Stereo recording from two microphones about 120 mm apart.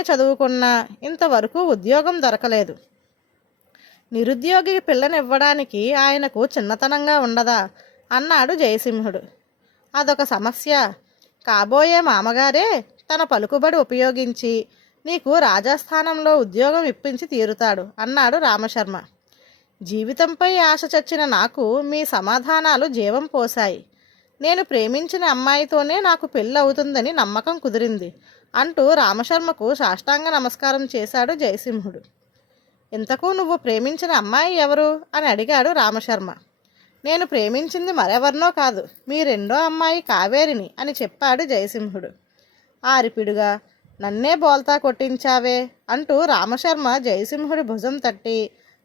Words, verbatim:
చదువుకున్నా ఇంతవరకు ఉద్యోగం దొరకలేదు. నిరుద్యోగి పిల్లనివ్వడానికి ఆయనకు చిన్నతనంగా ఉండదా అన్నాడు జయసింహుడు. అదొక సమస్య. కాబోయే మామగారే తన పలుకుబడి ఉపయోగించి నీకు రాజస్థానంలో ఉద్యోగం ఇప్పించి తీరుతాడు అన్నాడు రామశర్మ. జీవితంపై ఆశ చచ్చిన నాకు మీ సమాధానాలు జీవం పోశాయి. నేను ప్రేమించిన అమ్మాయితోనే నాకు పెళ్ళి అవుతుందని నమ్మకం కుదిరింది అంటూ రామశర్మకు సాష్టాంగ నమస్కారం చేశాడు జయసింహుడు. ఇంతకు నువ్వు ప్రేమించిన అమ్మాయి ఎవరు అని అడిగాడు రామశర్మ. నేను ప్రేమించింది మరెవరినో కాదు, మీ రెండో అమ్మాయి కావేరిని అని చెప్పాడు జయసింహుడు. ఆరిపిడుగా నన్నే బోల్తా కొట్టించావే అంటూ రామశర్మ జయసింహుడి భుజం తట్టి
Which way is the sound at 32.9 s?
45° left (ahead or behind).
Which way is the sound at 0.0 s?
45° left (ahead or behind).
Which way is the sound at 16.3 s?
40° left (ahead or behind).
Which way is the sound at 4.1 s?
50° left (ahead or behind).